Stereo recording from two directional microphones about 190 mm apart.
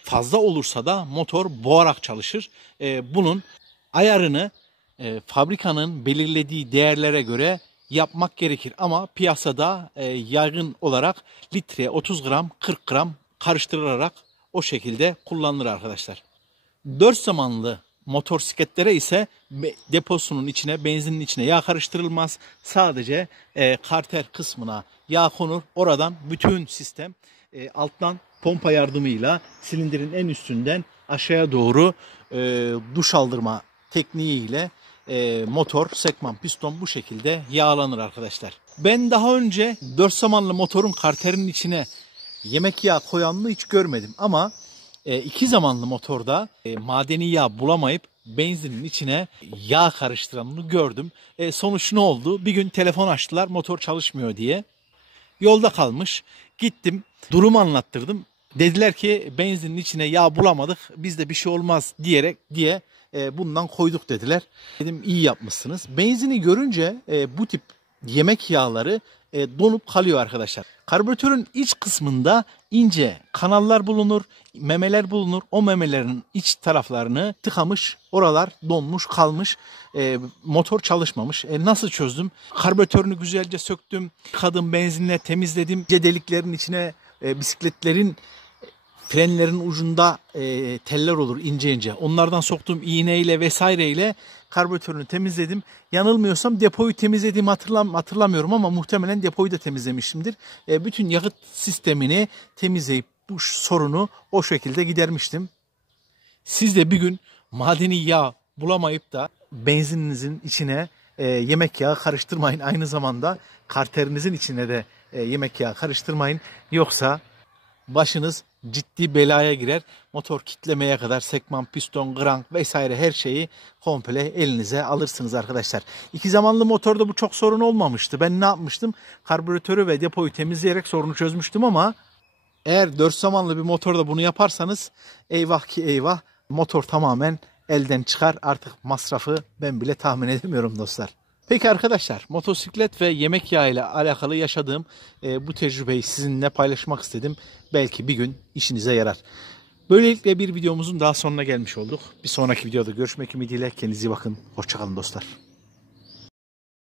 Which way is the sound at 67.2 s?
20° right (ahead or behind).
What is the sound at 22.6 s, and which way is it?
Speech, 55° right (ahead or behind).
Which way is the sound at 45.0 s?
25° right (ahead or behind).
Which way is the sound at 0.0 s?
40° right (ahead or behind).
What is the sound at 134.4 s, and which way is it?
Speech, 20° right (ahead or behind).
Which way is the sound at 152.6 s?
25° right (ahead or behind).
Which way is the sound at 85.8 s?
15° right (ahead or behind).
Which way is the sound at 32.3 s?
25° right (ahead or behind).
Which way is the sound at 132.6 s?
25° right (ahead or behind).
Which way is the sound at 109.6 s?
15° right (ahead or behind).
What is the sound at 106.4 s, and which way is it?
Speech, 25° right (ahead or behind).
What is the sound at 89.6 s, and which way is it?
Speech, 20° right (ahead or behind).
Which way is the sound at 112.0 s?
15° right (ahead or behind).